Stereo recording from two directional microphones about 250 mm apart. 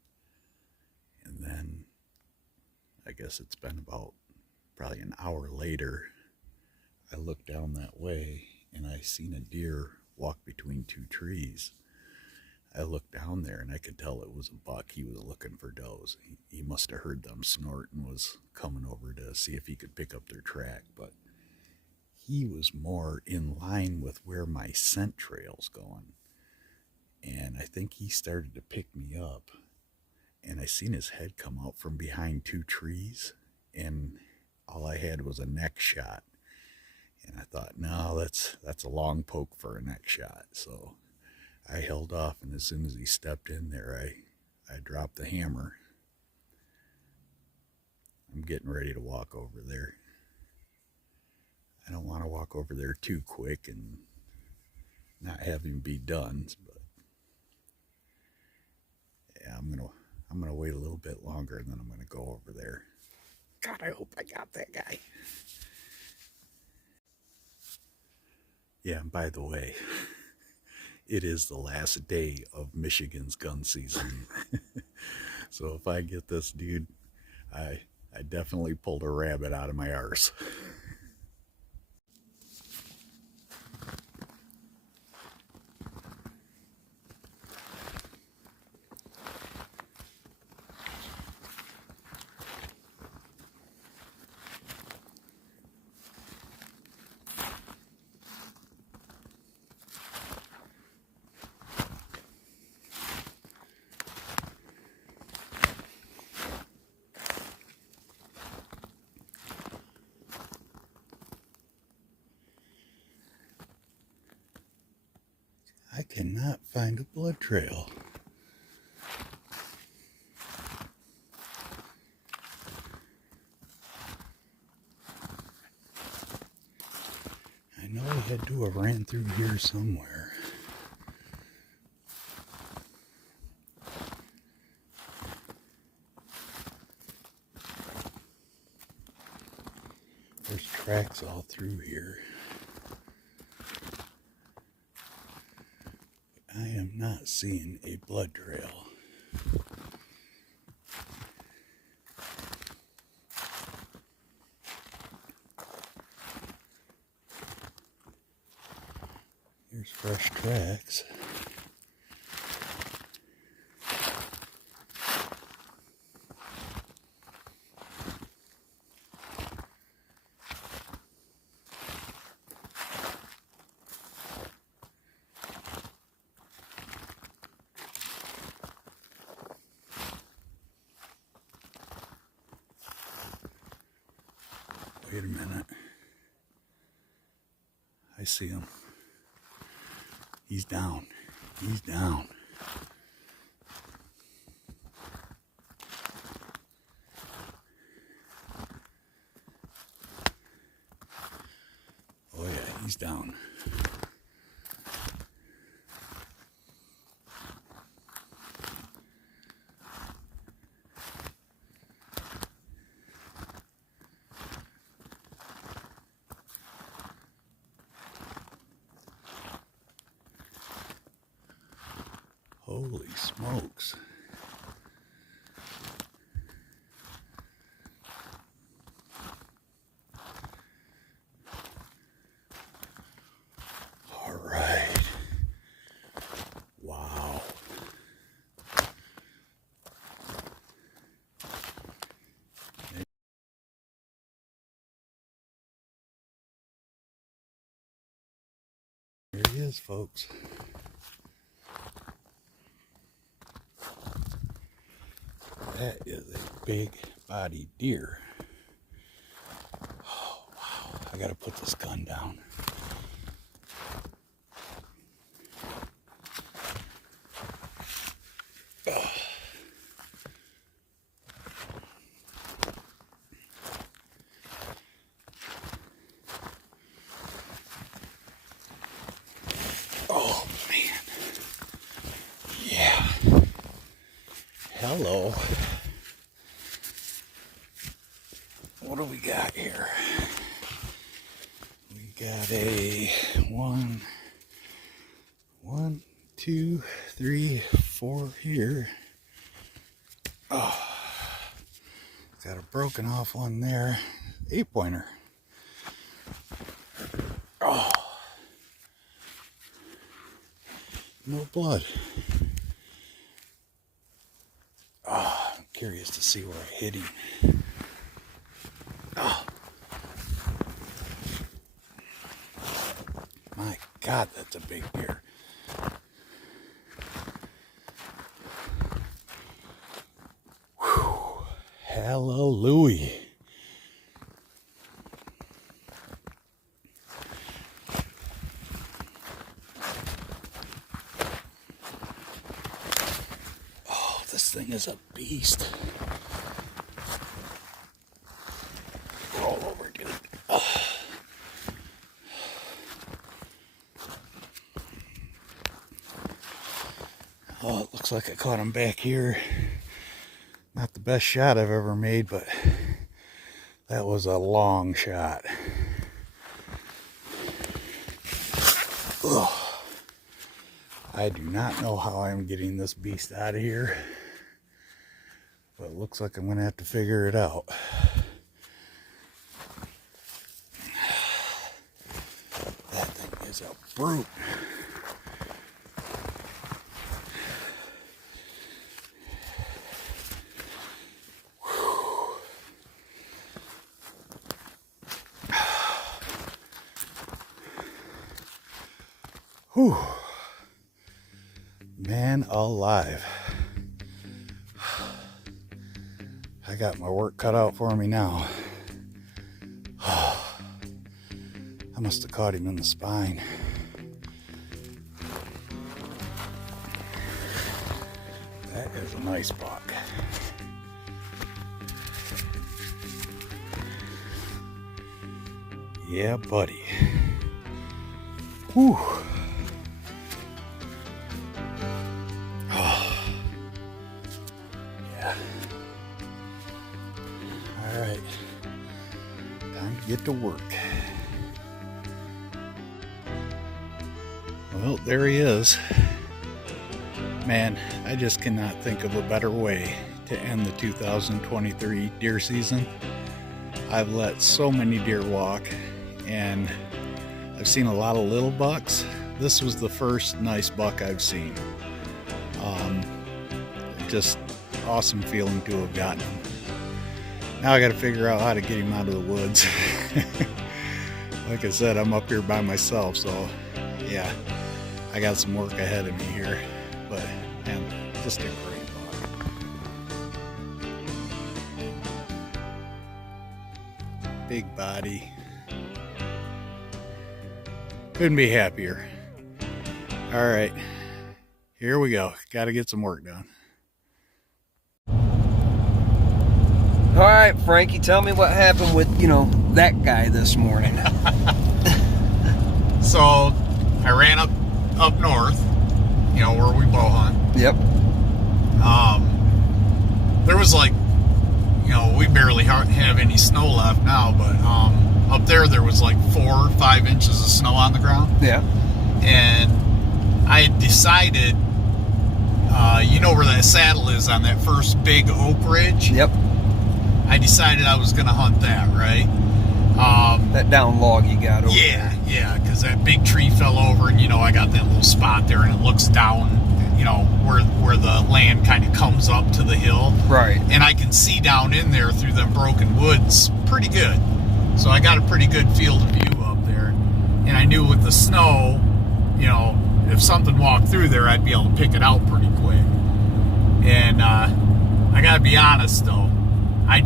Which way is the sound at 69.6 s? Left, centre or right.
Centre.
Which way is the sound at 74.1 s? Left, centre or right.
Centre.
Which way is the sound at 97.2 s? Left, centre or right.
Centre.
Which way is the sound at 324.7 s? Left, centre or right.
Centre.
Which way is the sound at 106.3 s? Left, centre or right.
Centre.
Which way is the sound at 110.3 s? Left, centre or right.
Centre.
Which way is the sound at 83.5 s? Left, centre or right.
Centre.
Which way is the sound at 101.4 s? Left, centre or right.
Centre.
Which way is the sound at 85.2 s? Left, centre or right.
Centre.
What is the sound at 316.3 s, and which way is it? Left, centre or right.
Speech, centre.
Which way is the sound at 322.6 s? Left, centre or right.
Right.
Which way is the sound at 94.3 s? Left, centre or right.
Centre.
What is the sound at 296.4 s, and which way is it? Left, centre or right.
Speech, centre.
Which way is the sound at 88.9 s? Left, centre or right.
Centre.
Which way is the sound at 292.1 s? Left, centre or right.
Right.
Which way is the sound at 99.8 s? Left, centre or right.
Centre.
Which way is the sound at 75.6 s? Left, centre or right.
Centre.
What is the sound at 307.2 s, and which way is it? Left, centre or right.
Sigh, centre.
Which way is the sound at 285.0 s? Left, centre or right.
Right.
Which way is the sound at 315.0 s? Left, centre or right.
Centre.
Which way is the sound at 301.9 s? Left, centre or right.
Centre.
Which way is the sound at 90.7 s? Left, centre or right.
Centre.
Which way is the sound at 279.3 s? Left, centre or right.
Right.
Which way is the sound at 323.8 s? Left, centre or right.
Centre.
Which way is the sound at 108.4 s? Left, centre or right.
Centre.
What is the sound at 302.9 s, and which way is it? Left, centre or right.
Speech, right.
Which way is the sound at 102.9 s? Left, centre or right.
Centre.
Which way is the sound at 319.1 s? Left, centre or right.
Centre.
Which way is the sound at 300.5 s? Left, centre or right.
Right.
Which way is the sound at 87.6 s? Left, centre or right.
Centre.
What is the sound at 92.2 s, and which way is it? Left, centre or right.
Walk, centre.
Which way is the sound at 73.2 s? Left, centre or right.
Centre.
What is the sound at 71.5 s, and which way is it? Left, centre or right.
Speech, centre.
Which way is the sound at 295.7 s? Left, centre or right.
Centre.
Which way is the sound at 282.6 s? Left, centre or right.
Centre.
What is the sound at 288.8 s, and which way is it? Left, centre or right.
Whispering, centre.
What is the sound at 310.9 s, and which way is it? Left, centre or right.
Speech, centre.